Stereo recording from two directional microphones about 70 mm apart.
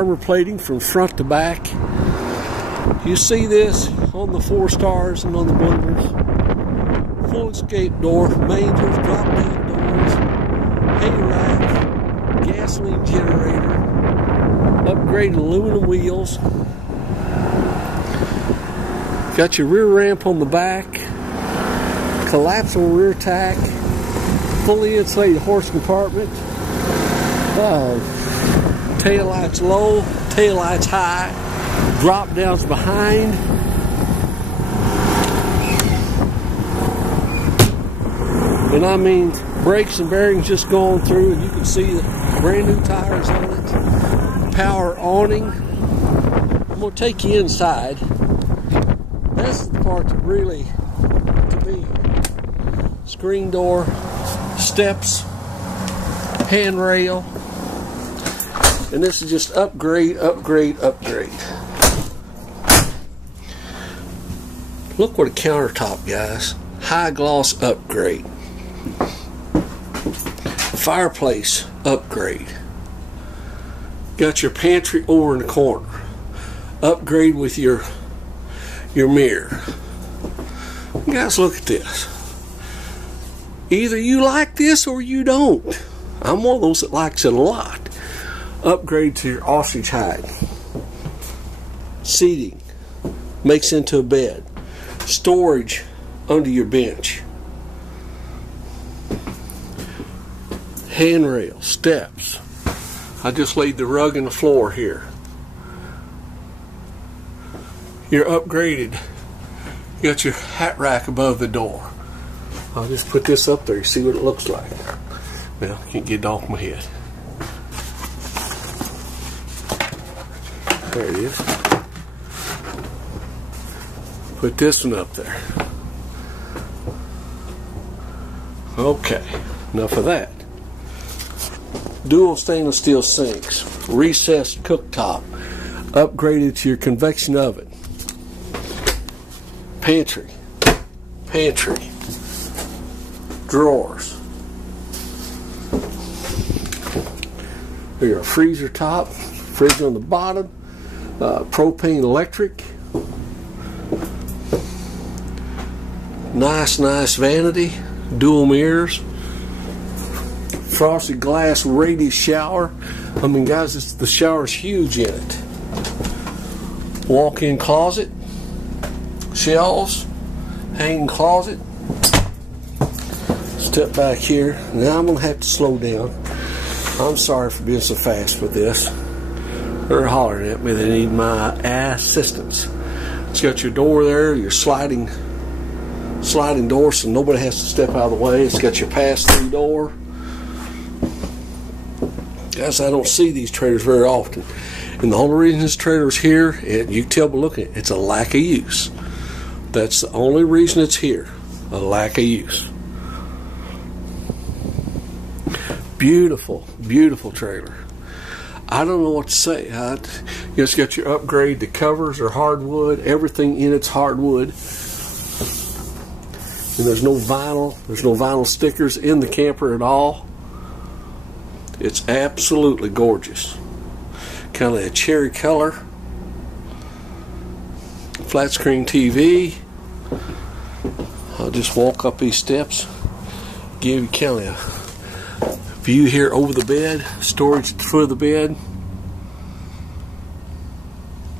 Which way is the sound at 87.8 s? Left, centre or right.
Centre.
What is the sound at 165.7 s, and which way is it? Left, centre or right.
Vehicle, left.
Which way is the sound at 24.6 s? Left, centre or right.
Right.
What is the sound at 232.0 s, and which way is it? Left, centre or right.
Speech, centre.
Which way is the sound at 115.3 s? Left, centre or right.
Right.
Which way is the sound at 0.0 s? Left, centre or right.
Right.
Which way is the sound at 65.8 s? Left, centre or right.
Centre.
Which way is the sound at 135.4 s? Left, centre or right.
Right.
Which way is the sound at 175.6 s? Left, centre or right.
Right.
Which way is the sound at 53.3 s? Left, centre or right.
Centre.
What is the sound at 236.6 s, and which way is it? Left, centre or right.
Speech, centre.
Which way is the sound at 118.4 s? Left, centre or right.
Right.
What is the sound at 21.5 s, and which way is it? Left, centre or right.
Vehicle, right.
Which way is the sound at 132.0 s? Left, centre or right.
Left.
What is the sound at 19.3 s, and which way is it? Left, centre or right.
Speech, centre.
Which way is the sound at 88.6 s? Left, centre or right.
Right.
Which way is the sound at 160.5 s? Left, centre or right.
Right.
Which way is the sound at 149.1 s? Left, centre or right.
Right.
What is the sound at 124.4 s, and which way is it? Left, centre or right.
Speech, right.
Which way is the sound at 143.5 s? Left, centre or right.
Centre.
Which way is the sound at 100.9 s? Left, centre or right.
Centre.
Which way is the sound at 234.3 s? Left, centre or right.
Left.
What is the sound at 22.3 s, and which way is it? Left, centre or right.
Speech, right.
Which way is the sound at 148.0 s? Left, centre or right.
Right.